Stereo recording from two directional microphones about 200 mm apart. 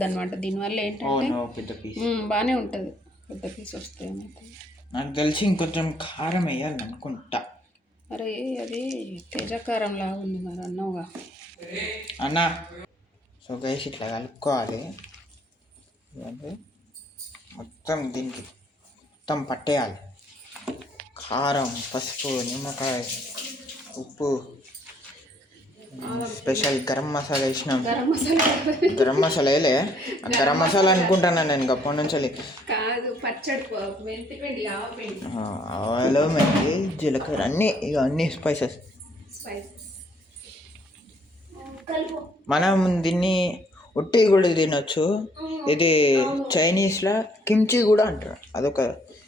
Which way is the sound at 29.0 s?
20° left (ahead or behind).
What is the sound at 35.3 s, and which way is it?
Speech, 25° left (ahead or behind).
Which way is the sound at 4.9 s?
25° left (ahead or behind).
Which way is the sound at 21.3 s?
20° left (ahead or behind).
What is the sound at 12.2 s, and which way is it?
Speech, 25° left (ahead or behind).